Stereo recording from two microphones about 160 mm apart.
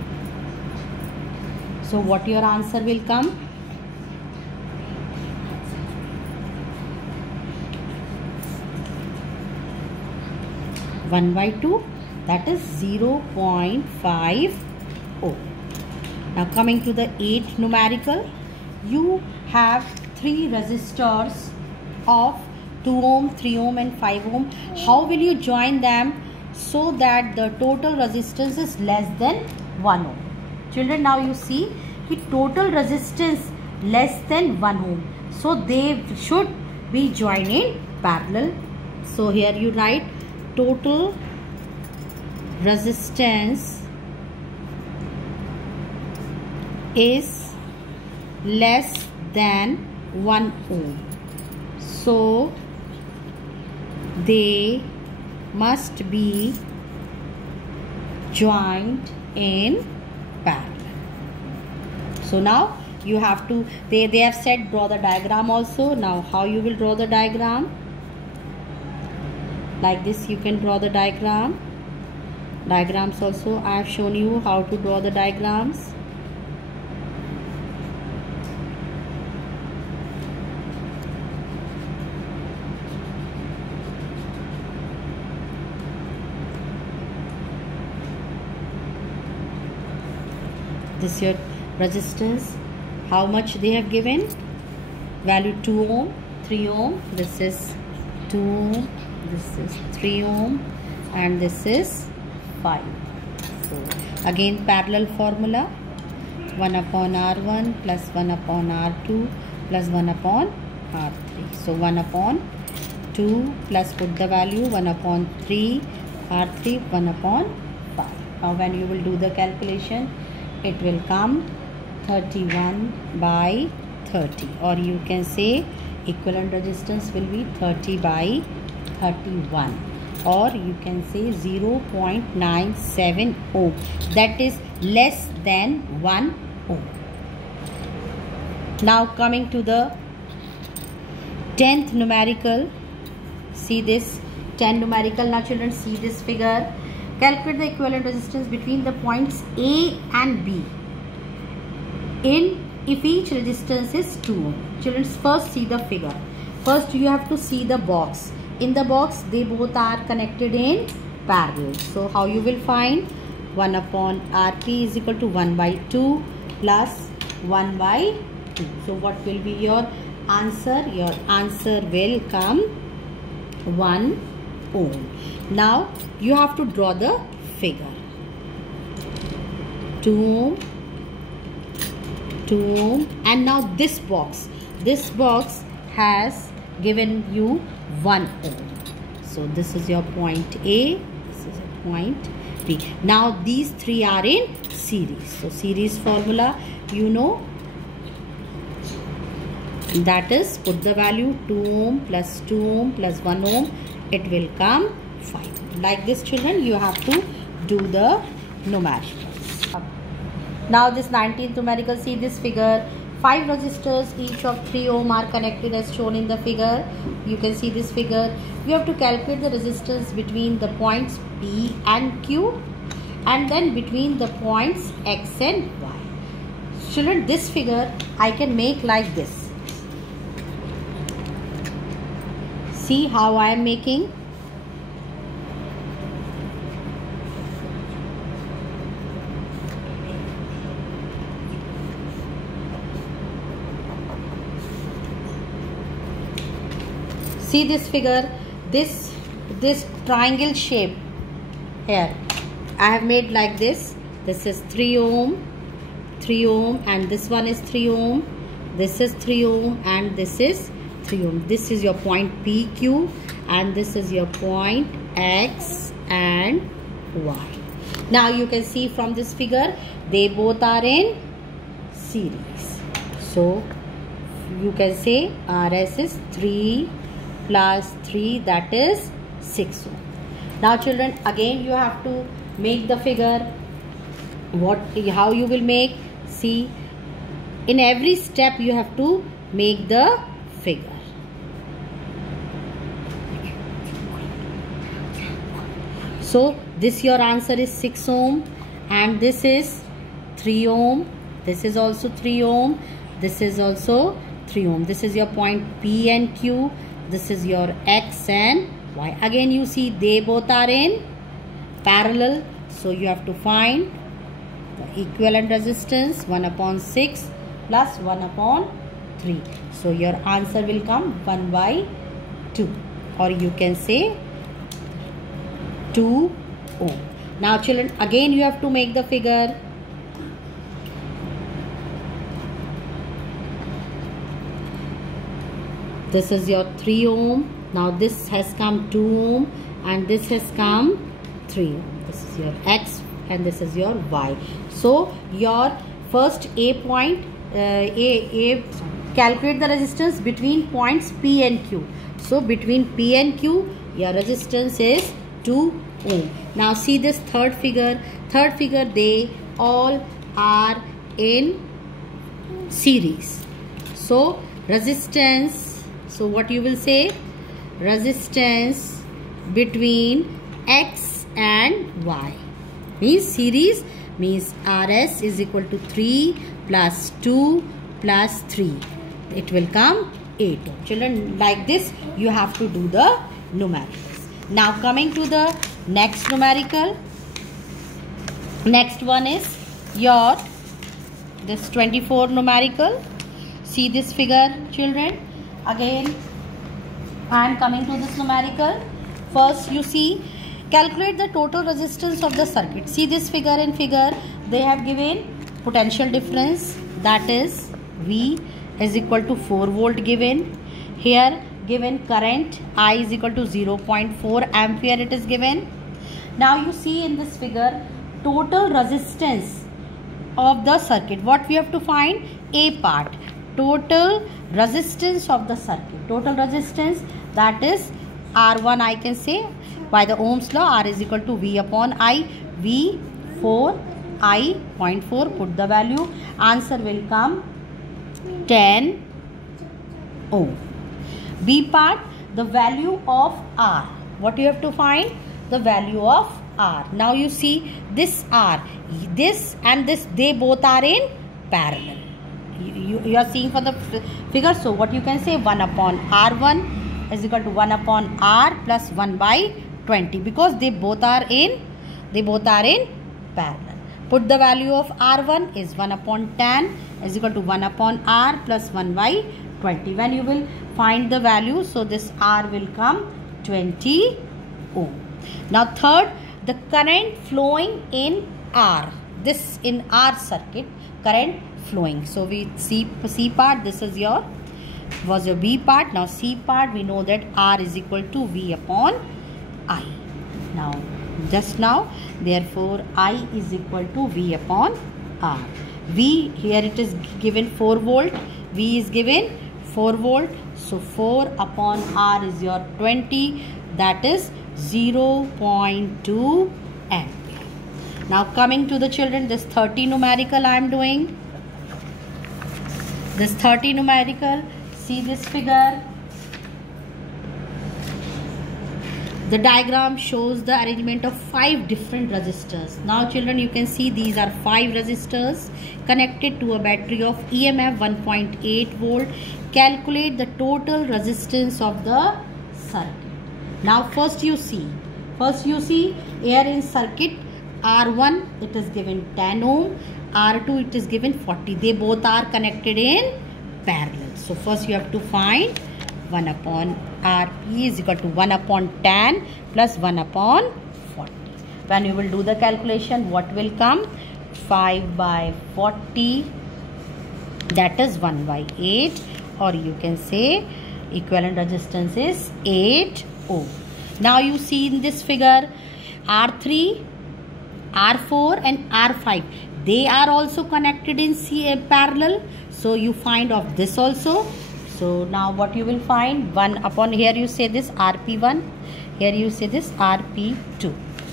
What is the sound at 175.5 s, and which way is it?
Speech, 40° left (ahead or behind).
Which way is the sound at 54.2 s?
55° left (ahead or behind).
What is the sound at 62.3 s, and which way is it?
A woman's voice, 50° left (ahead or behind).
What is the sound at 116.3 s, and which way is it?
Speech, 50° left (ahead or behind).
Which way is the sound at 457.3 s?
30° left (ahead or behind).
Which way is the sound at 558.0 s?
50° left (ahead or behind).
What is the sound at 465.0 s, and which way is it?
A woman's voice, 55° left (ahead or behind).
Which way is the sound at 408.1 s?
30° left (ahead or behind).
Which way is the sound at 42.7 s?
45° left (ahead or behind).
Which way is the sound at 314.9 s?
55° left (ahead or behind).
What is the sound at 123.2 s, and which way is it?
Speech, 50° left (ahead or behind).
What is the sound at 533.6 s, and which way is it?
A woman's voice, 40° left (ahead or behind).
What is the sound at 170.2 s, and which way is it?
Speech, 50° left (ahead or behind).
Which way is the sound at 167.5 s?
50° left (ahead or behind).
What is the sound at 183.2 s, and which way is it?
Speech, 55° left (ahead or behind).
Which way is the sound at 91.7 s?
50° left (ahead or behind).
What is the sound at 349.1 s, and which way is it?
A woman's voice, 10° left (ahead or behind).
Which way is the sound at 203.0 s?
60° left (ahead or behind).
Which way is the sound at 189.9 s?
60° left (ahead or behind).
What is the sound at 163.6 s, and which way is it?
A woman's voice, 40° left (ahead or behind).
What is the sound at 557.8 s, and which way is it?
A woman's voice, 45° left (ahead or behind).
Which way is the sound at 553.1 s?
45° left (ahead or behind).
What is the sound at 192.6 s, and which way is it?
Speech, 55° left (ahead or behind).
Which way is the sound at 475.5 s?
45° left (ahead or behind).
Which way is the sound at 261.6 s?
45° left (ahead or behind).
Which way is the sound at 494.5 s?
30° left (ahead or behind).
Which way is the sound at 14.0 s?
45° left (ahead or behind).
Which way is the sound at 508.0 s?
45° left (ahead or behind).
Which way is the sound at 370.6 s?
65° left (ahead or behind).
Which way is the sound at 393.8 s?
55° left (ahead or behind).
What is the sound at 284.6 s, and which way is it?
A woman's voice, 40° left (ahead or behind).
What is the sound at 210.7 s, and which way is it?
A woman's voice, 15° left (ahead or behind).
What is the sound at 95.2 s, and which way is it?
A woman's voice, 50° left (ahead or behind).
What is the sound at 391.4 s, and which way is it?
A woman's voice, 35° left (ahead or behind).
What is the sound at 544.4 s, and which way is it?
A woman's voice, 50° left (ahead or behind).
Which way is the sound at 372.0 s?
65° left (ahead or behind).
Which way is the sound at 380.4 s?
50° left (ahead or behind).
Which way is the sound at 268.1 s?
30° left (ahead or behind).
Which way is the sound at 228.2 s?
15° left (ahead or behind).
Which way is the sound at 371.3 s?
65° left (ahead or behind).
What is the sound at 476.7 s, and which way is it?
A woman's voice, 40° left (ahead or behind).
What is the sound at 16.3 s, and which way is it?
A woman's voice, 45° left (ahead or behind).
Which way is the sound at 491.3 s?
45° left (ahead or behind).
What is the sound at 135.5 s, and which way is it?
A woman's voice, 60° left (ahead or behind).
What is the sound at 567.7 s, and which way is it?
A woman's voice, 40° left (ahead or behind).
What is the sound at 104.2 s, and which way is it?
A woman's voice, 50° left (ahead or behind).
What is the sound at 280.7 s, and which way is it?
A woman's voice, 30° left (ahead or behind).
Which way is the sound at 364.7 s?
60° left (ahead or behind).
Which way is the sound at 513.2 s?
60° left (ahead or behind).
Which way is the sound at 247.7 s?
35° left (ahead or behind).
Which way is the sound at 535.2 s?
35° left (ahead or behind).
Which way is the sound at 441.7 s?
35° left (ahead or behind).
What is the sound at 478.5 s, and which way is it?
A woman's voice, 65° left (ahead or behind).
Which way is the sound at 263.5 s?
40° left (ahead or behind).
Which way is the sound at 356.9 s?
50° left (ahead or behind).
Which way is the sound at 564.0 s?
50° left (ahead or behind).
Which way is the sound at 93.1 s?
50° left (ahead or behind).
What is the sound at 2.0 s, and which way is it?
A woman's voice, 60° left (ahead or behind).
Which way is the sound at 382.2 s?
50° left (ahead or behind).